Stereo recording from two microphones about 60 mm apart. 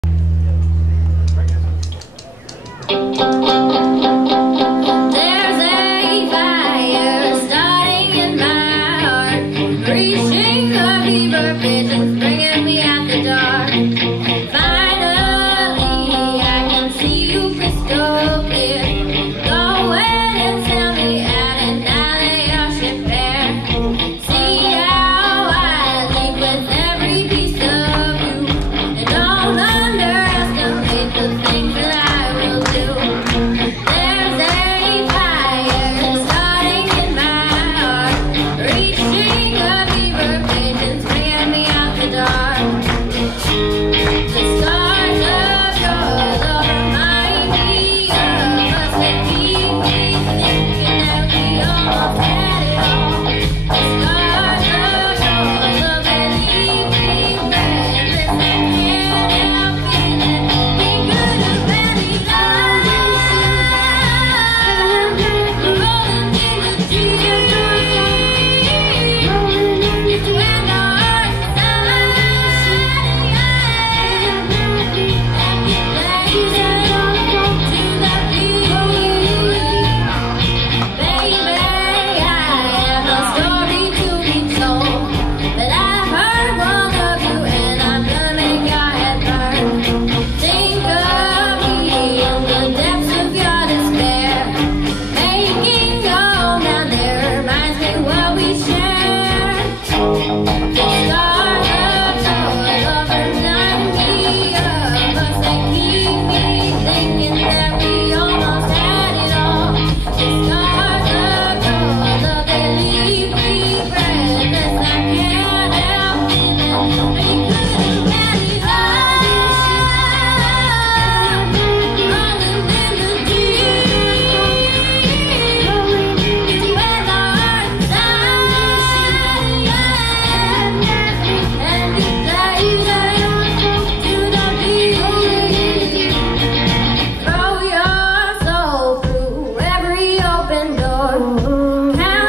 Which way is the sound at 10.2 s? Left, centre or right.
Right.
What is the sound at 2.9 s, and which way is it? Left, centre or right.
Music, centre.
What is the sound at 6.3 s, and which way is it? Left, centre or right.
Music, right.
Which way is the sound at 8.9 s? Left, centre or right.
Right.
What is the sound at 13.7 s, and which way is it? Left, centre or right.
Music, right.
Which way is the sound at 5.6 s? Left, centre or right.
Right.